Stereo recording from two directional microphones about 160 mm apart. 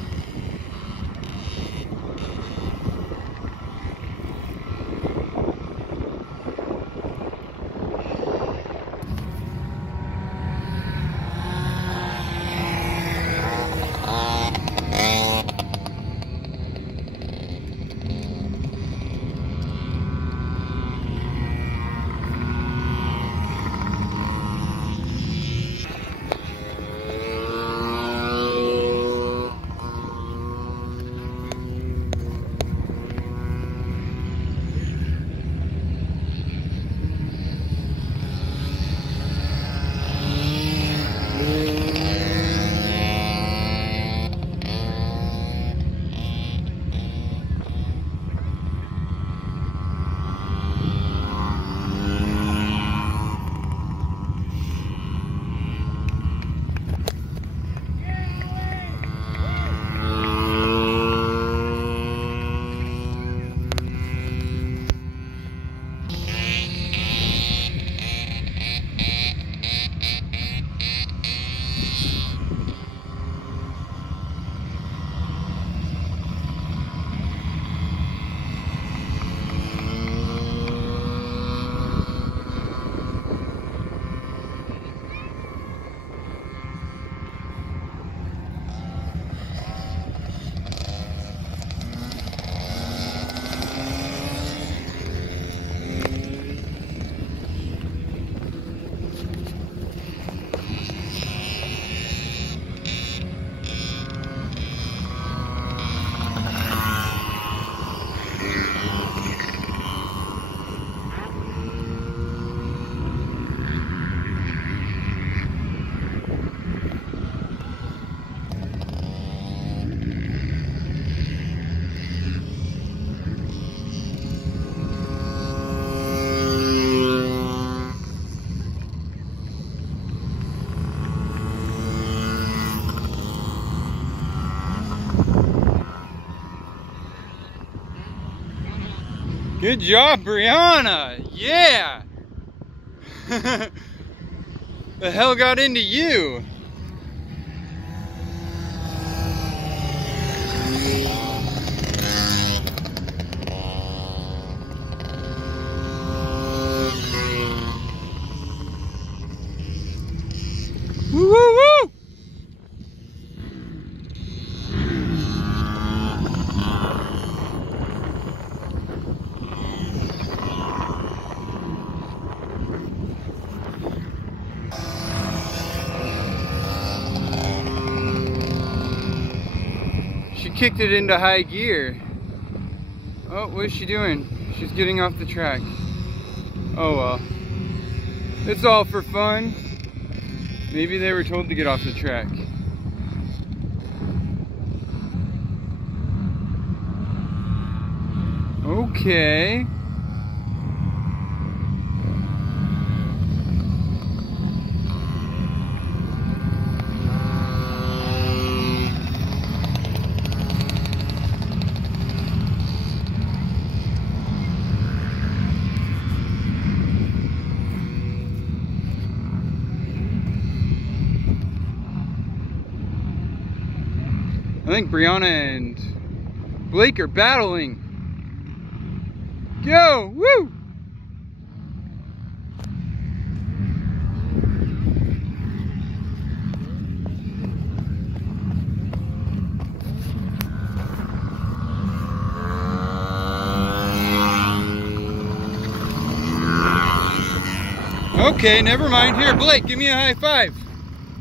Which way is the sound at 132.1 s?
60° right (ahead or behind).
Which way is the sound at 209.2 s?
25° left (ahead or behind).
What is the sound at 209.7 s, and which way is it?
Chainsaw, 45° left (ahead or behind).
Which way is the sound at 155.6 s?
20° right (ahead or behind).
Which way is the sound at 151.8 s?
65° right (ahead or behind).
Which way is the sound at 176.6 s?
30° right (ahead or behind).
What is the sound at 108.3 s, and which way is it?
Music, 75° left (ahead or behind).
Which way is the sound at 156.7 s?
35° right (ahead or behind).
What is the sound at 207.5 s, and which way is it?
Vehicle, 35° left (ahead or behind).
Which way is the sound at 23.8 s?
30° right (ahead or behind).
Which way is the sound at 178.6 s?
25° right (ahead or behind).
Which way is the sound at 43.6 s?
Centre (ahead or behind).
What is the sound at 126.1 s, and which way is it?
Music, 65° right (ahead or behind).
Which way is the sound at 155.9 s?
5° right (ahead or behind).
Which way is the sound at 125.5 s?
30° right (ahead or behind).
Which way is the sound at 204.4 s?
25° left (ahead or behind).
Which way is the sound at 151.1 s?
30° right (ahead or behind).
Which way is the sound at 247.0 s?
35° left (ahead or behind).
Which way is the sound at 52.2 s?
5° left (ahead or behind).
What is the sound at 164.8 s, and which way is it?
Music, 25° left (ahead or behind).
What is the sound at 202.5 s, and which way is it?
Vehicle, 30° left (ahead or behind).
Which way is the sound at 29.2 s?
40° right (ahead or behind).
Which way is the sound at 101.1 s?
55° left (ahead or behind).